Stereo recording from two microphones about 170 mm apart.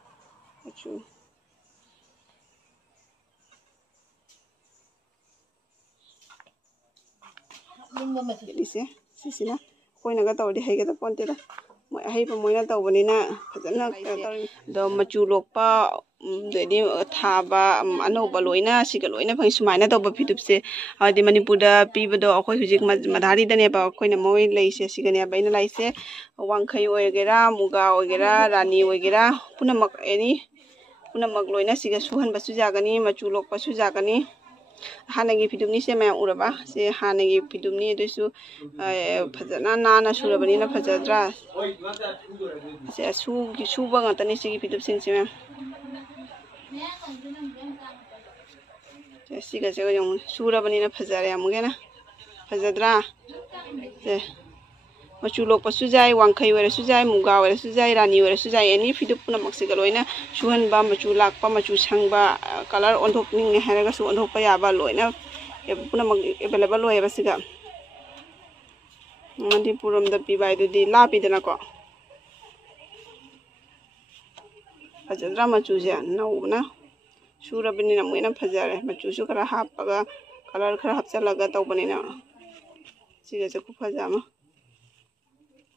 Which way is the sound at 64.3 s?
5° left (ahead or behind).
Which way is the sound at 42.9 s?
10° left (ahead or behind).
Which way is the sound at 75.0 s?
Centre (ahead or behind).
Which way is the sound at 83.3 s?
Centre (ahead or behind).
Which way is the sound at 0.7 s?
5° left (ahead or behind).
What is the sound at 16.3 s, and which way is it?
Speech, 20° left (ahead or behind).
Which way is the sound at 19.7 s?
15° left (ahead or behind).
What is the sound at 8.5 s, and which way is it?
Speech, 10° left (ahead or behind).